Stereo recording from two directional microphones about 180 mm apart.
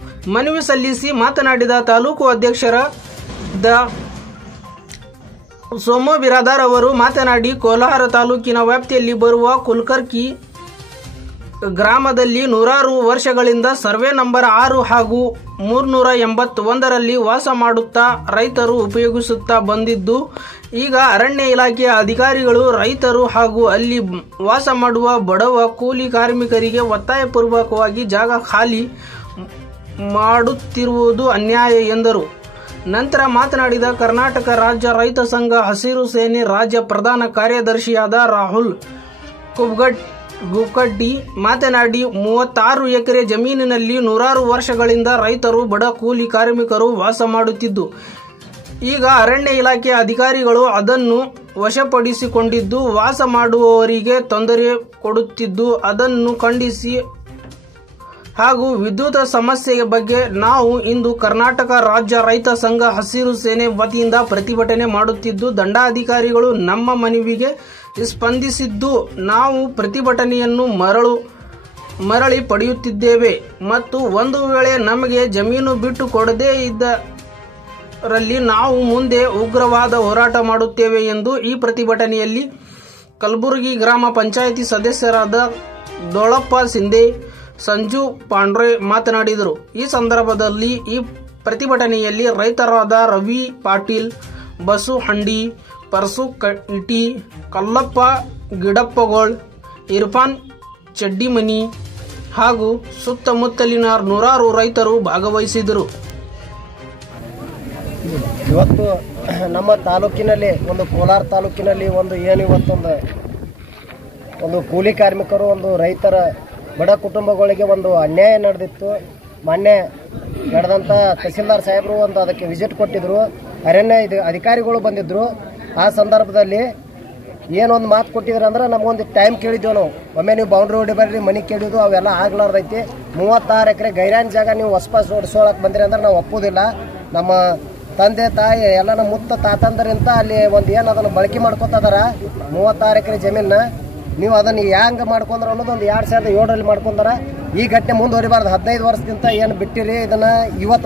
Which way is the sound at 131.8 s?
50° right (ahead or behind).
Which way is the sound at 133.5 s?
50° right (ahead or behind).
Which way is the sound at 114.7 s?
50° right (ahead or behind).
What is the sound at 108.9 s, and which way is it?
Speech, 45° right (ahead or behind).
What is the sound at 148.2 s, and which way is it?
Speech, 50° right (ahead or behind).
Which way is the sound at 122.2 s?
50° right (ahead or behind).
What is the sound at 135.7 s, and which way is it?
A man's voice, 55° right (ahead or behind).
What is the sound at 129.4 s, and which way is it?
Speech, 50° right (ahead or behind).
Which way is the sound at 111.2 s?
20° right (ahead or behind).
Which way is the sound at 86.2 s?
20° right (ahead or behind).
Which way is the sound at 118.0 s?
45° right (ahead or behind).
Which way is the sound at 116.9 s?
15° right (ahead or behind).